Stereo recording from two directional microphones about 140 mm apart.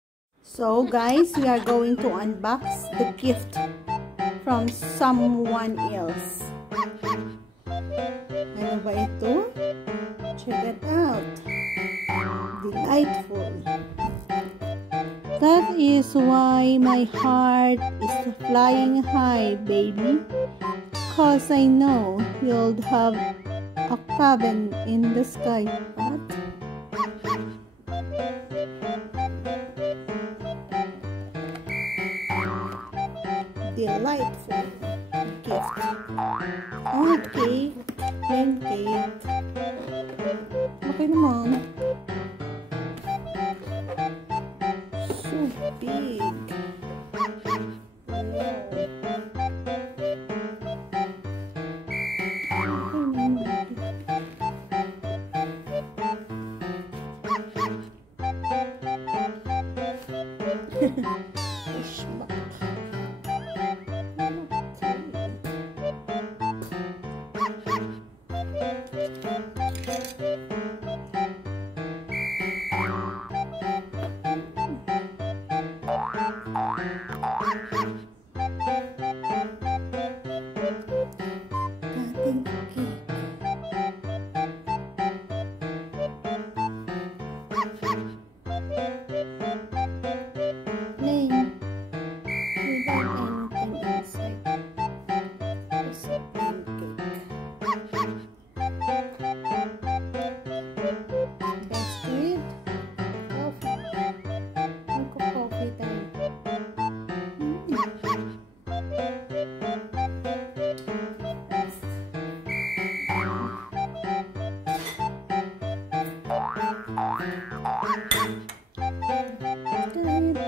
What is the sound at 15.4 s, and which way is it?
Music, 35° right (ahead or behind).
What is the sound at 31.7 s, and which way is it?
Music, centre (ahead or behind).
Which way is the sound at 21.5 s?
30° right (ahead or behind).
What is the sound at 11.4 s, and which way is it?
Music, centre (ahead or behind).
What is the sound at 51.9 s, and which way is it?
Music, centre (ahead or behind).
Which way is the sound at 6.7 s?
Centre (ahead or behind).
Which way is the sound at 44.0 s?
Centre (ahead or behind).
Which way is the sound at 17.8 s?
Centre (ahead or behind).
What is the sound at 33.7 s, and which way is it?
Music, 50° right (ahead or behind).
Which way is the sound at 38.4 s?
45° right (ahead or behind).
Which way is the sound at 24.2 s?
25° right (ahead or behind).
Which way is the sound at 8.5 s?
55° right (ahead or behind).